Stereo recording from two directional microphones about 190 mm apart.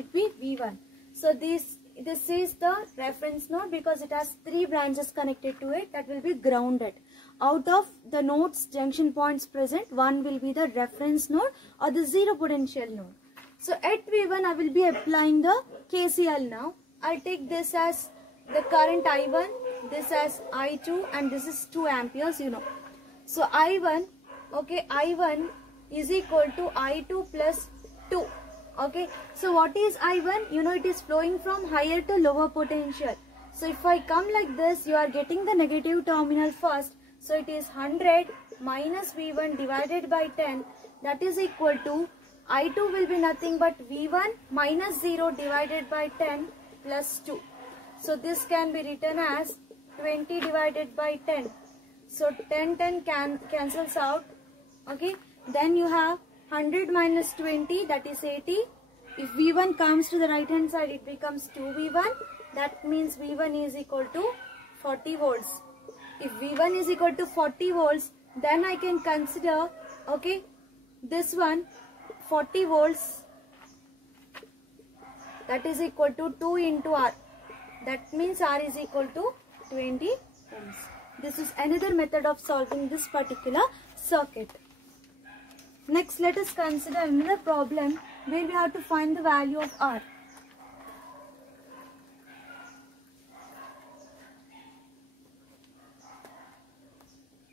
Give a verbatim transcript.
be V one. So this this is the reference node because it has three branches connected to it that will be grounded. Out of the nodes junction points present, one will be the reference node or the zero potential node. So at V one I will be applying the K C L now. I'll take this as the current I one, this as I two, and this is two amperes, you know. So I one, okay, I one is equal to I two plus two. Okay, so what is I one? You know, it is flowing from higher to lower potential. So if I come like this, you are getting the negative terminal first. So it is one hundred minus V one divided by ten. That is equal to I two will be nothing but V one minus zero divided by ten plus two. So this can be written as twenty divided by ten. So ten, ten can cancels out. Okay, then you have one hundred minus twenty, that is eighty. If V one comes to the right hand side, it becomes two V one. That means V one is equal to forty volts. If V one is equal to forty volts, then I can consider, okay, this one forty volts, that is equal to two into R. That means R is equal to twenty ohms. This is another method of solving this particular circuit. Next, let us consider another problem where we have to find the value of R.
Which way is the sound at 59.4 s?
25° left (ahead or behind).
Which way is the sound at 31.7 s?
15° left (ahead or behind).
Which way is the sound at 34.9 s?
20° left (ahead or behind).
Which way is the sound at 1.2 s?
10° left (ahead or behind).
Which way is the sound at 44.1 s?
10° left (ahead or behind).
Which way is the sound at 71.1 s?
10° left (ahead or behind).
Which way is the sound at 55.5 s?
10° left (ahead or behind).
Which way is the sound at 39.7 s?
10° left (ahead or behind).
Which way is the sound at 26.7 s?
5° left (ahead or behind).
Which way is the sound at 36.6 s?
5° left (ahead or behind).